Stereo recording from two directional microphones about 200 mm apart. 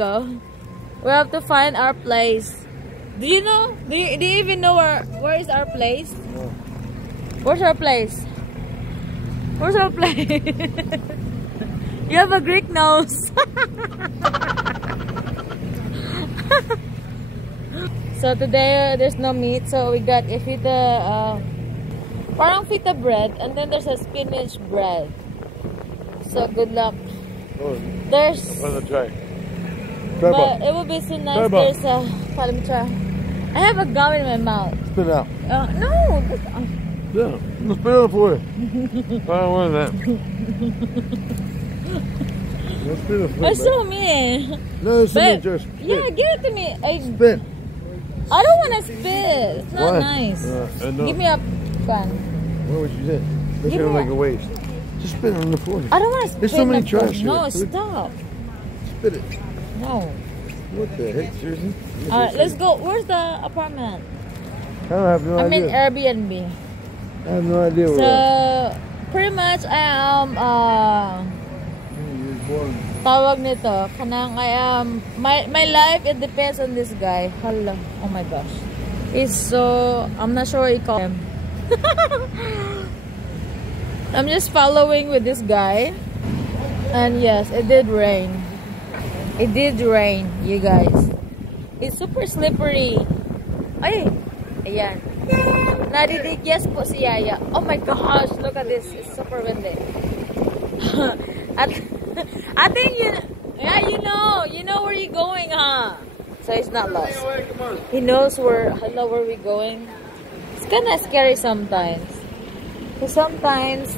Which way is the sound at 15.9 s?
20° right (ahead or behind).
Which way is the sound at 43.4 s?
30° right (ahead or behind).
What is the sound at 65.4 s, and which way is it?
Speech, 20° right (ahead or behind).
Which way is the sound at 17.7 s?
20° right (ahead or behind).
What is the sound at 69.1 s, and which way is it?
Speech, 25° right (ahead or behind).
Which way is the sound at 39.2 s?
Centre (ahead or behind).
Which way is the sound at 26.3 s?
20° right (ahead or behind).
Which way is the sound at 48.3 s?
25° right (ahead or behind).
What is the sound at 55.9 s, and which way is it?
Speech, 20° right (ahead or behind).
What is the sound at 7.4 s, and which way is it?
Speech, 20° right (ahead or behind).